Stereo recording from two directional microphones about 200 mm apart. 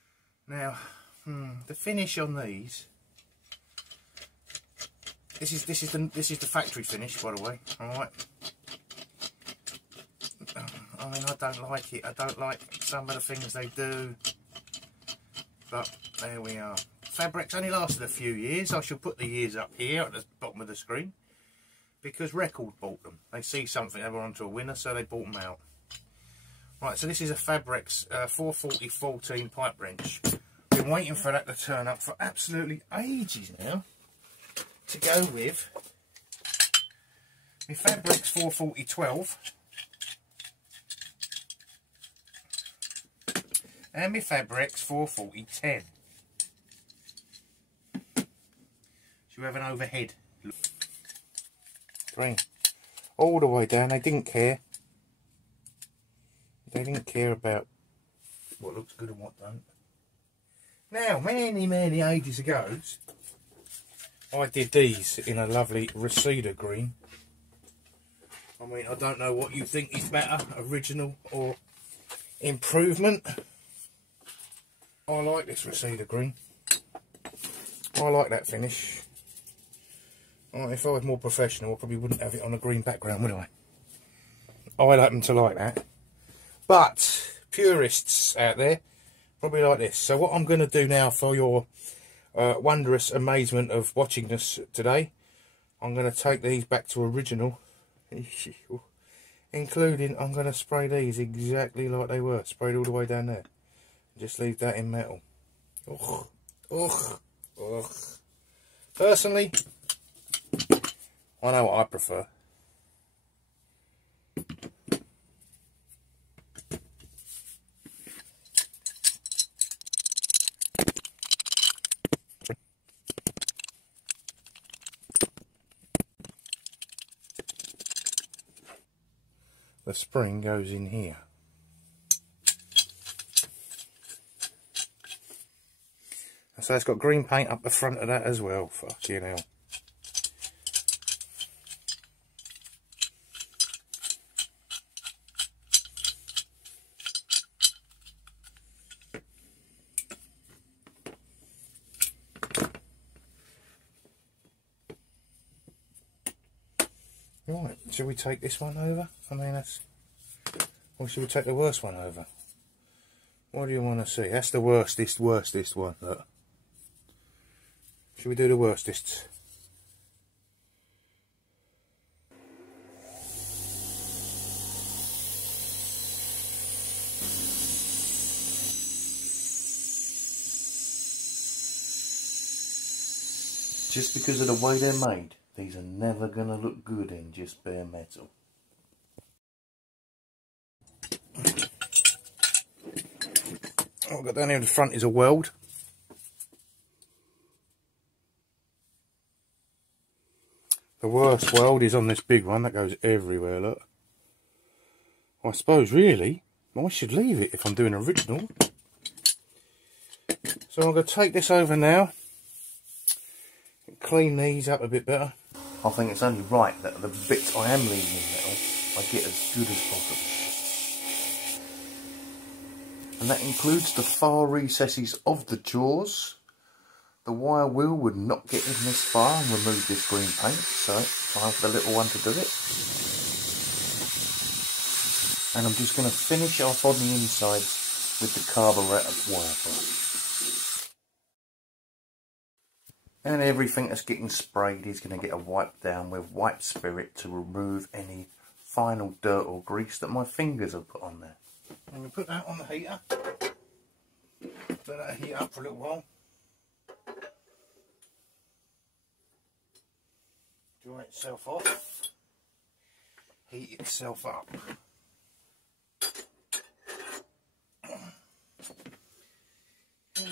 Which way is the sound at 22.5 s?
5° left (ahead or behind).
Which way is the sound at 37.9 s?
5° left (ahead or behind).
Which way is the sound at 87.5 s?
35° left (ahead or behind).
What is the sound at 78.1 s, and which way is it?
Speech, 20° left (ahead or behind).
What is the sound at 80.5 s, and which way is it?
Speech, 40° left (ahead or behind).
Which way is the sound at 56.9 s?
30° left (ahead or behind).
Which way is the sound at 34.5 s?
35° right (ahead or behind).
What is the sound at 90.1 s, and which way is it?
Speech, 35° left (ahead or behind).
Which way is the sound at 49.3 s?
10° right (ahead or behind).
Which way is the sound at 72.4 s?
35° left (ahead or behind).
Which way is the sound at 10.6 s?
10° left (ahead or behind).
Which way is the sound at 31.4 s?
15° right (ahead or behind).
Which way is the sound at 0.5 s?
5° left (ahead or behind).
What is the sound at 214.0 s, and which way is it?
Speech, 15° left (ahead or behind).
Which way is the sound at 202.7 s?
25° right (ahead or behind).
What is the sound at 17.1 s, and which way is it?
Speech, centre (ahead or behind).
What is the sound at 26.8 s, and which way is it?
Speech, 5° left (ahead or behind).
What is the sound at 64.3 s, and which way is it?
Speech, 40° left (ahead or behind).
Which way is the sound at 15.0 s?
10° left (ahead or behind).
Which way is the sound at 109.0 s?
30° left (ahead or behind).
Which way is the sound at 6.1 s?
10° left (ahead or behind).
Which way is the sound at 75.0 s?
45° left (ahead or behind).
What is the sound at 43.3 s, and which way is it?
Speech, centre (ahead or behind).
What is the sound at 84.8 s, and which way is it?
Speech, 45° right (ahead or behind).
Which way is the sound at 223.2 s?
20° left (ahead or behind).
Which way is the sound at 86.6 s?
20° left (ahead or behind).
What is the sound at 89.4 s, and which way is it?
Speech, 35° left (ahead or behind).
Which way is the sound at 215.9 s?
15° left (ahead or behind).